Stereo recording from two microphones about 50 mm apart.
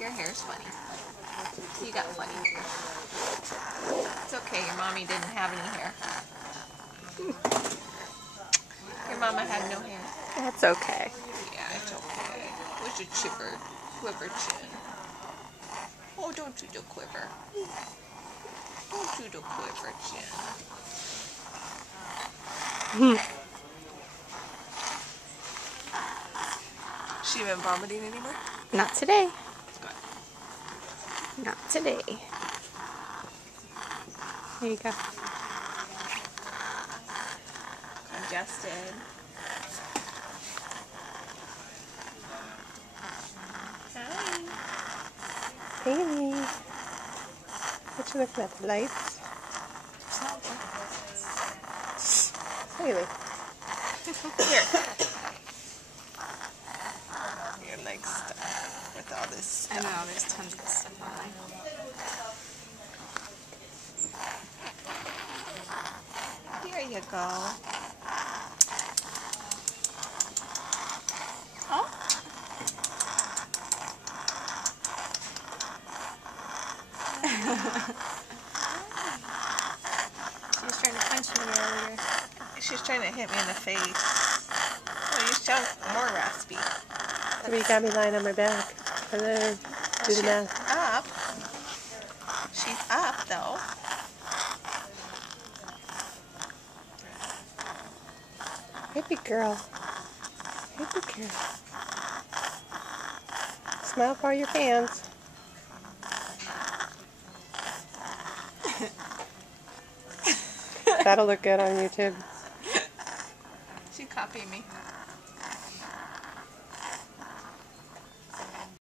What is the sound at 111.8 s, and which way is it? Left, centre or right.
Speech, left.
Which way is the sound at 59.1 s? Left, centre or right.
Centre.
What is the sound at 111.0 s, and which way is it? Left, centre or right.
Speech, left.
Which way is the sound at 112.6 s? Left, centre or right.
Right.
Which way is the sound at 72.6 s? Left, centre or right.
Centre.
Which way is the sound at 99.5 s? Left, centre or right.
Centre.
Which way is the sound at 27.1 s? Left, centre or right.
Centre.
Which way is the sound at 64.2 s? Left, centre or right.
Centre.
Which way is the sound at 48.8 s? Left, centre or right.
Centre.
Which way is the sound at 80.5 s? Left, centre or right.
Centre.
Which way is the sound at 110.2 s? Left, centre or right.
Right.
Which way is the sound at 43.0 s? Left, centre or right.
Centre.